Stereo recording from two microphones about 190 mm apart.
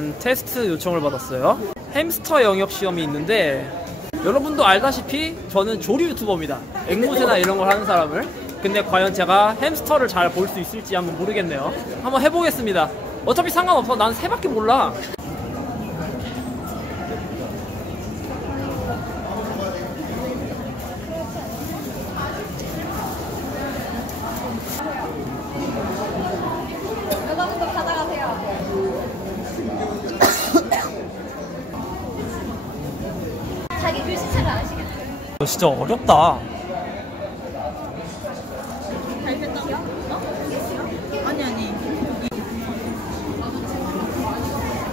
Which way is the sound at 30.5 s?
45° right (ahead or behind).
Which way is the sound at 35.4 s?
Centre (ahead or behind).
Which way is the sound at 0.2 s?
Centre (ahead or behind).